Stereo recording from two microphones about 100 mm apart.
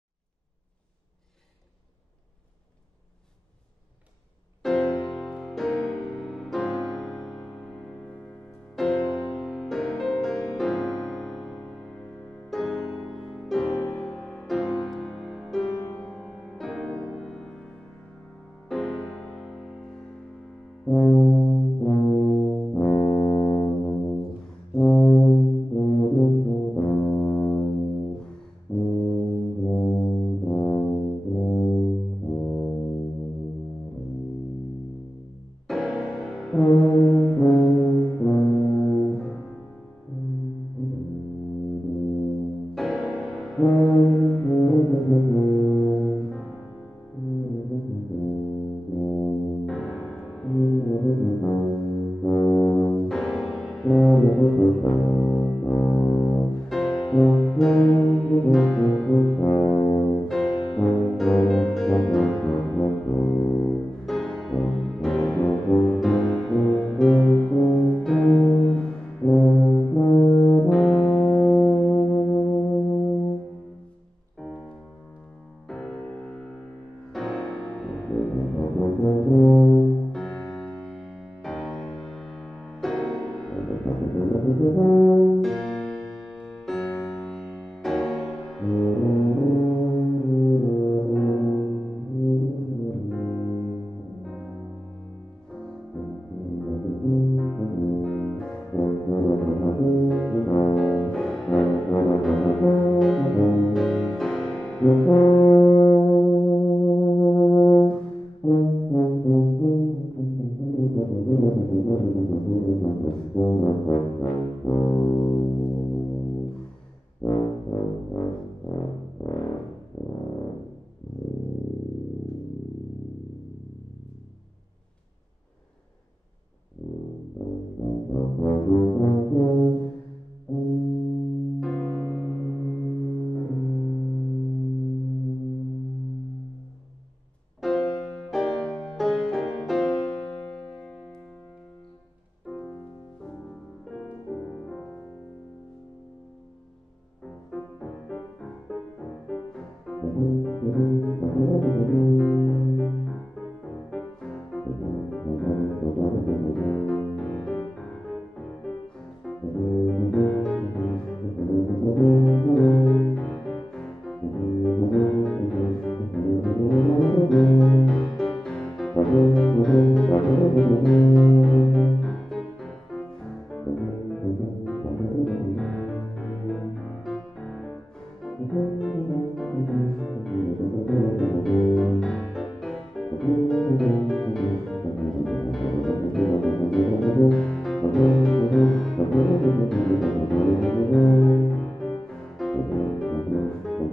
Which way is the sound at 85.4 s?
5° left (ahead or behind).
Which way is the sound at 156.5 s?
5° left (ahead or behind).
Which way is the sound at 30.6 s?
30° left (ahead or behind).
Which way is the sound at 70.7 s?
5° left (ahead or behind).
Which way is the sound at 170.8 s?
5° left (ahead or behind).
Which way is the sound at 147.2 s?
5° left (ahead or behind).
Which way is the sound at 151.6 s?
5° left (ahead or behind).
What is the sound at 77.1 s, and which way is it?
Music, 5° left (ahead or behind).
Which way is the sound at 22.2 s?
25° left (ahead or behind).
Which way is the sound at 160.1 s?
5° left (ahead or behind).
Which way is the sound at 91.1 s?
10° left (ahead or behind).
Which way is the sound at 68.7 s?
10° left (ahead or behind).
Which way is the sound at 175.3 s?
5° left (ahead or behind).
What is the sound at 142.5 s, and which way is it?
Music, 10° left (ahead or behind).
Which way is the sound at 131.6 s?
Centre (ahead or behind).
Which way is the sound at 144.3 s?
15° left (ahead or behind).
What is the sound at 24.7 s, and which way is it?
Brass instrument, 20° left (ahead or behind).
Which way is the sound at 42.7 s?
Centre (ahead or behind).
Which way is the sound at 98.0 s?
Centre (ahead or behind).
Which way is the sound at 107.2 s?
40° left (ahead or behind).